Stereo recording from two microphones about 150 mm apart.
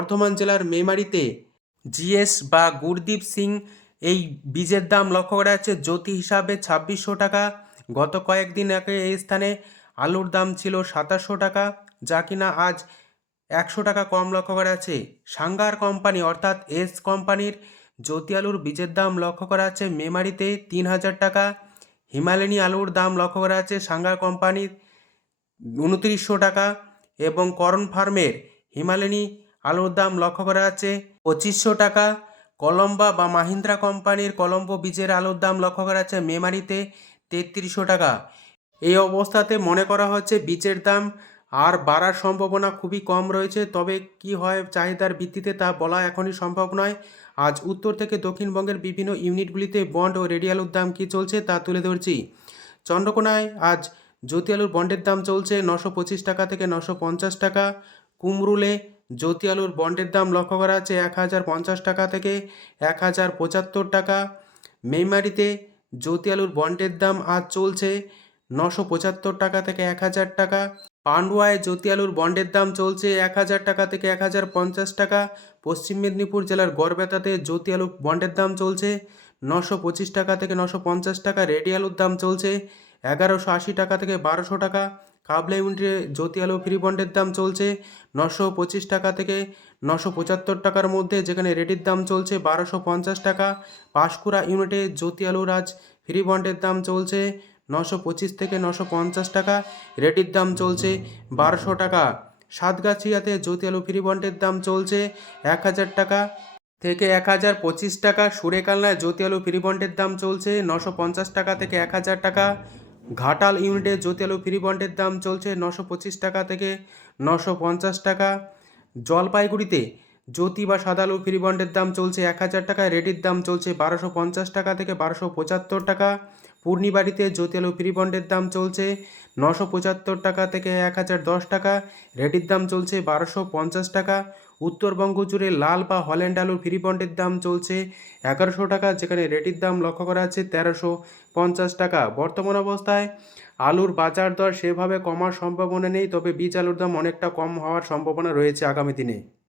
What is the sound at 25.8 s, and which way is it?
A man's voice, 15° left (ahead or behind).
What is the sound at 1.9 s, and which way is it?
Speech, 20° left (ahead or behind).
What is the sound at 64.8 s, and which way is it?
Speech, 20° left (ahead or behind).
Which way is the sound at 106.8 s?
15° left (ahead or behind).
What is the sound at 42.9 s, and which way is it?
Speech, 20° left (ahead or behind).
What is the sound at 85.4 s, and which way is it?
Speech, 20° left (ahead or behind).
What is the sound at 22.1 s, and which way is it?
A man's voice, 20° left (ahead or behind).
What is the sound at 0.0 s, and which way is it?
Speech, 30° left (ahead or behind).